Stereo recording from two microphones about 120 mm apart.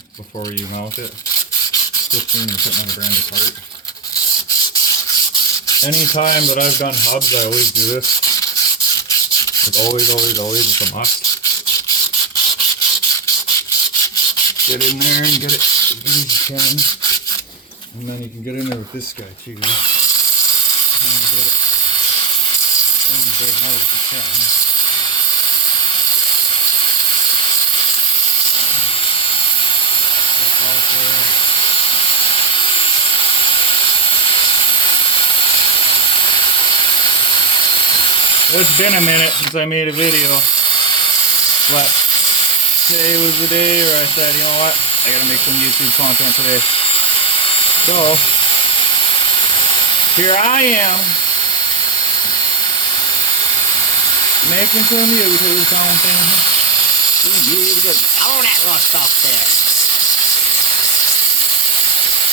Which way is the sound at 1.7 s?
30° left (ahead or behind).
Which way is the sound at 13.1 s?
25° left (ahead or behind).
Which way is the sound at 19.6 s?
40° left (ahead or behind).